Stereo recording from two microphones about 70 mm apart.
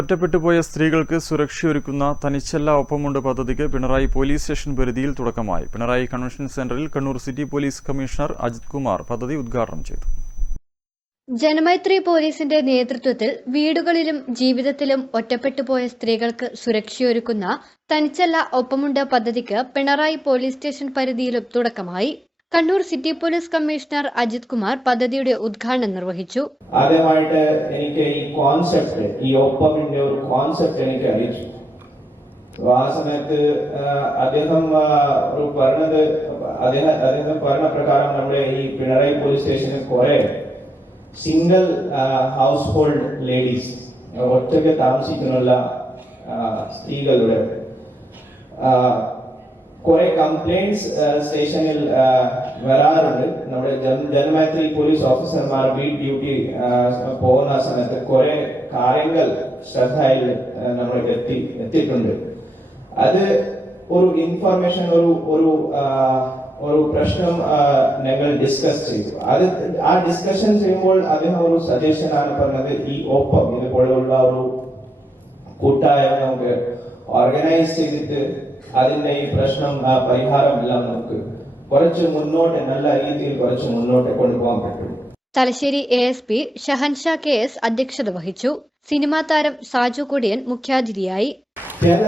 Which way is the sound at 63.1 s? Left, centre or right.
Left.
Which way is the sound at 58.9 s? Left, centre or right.
Left.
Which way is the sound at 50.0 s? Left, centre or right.
Left.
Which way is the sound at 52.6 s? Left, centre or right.
Left.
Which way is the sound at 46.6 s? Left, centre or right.
Left.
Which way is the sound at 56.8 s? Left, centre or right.
Left.